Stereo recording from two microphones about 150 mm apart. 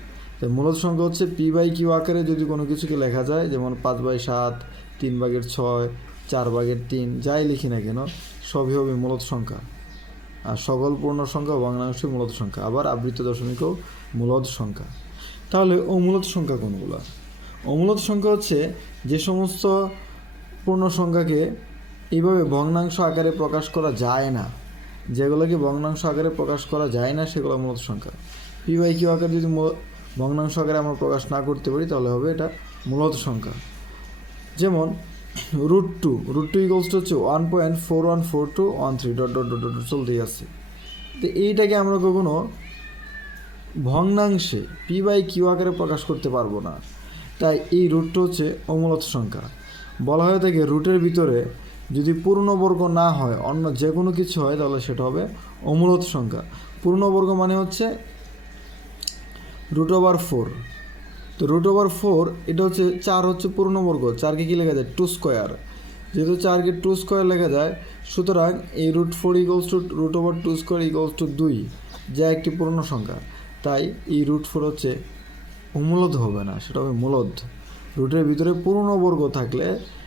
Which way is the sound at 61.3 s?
35° right (ahead or behind).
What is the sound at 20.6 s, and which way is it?
Speech, 35° right (ahead or behind).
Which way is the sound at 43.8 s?
40° right (ahead or behind).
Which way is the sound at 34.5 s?
35° right (ahead or behind).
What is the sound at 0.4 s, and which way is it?
Speech, 35° right (ahead or behind).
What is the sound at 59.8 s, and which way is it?
A man's voice, 40° right (ahead or behind).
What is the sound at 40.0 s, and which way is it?
A man's voice, 35° right (ahead or behind).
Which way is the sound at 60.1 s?
40° right (ahead or behind).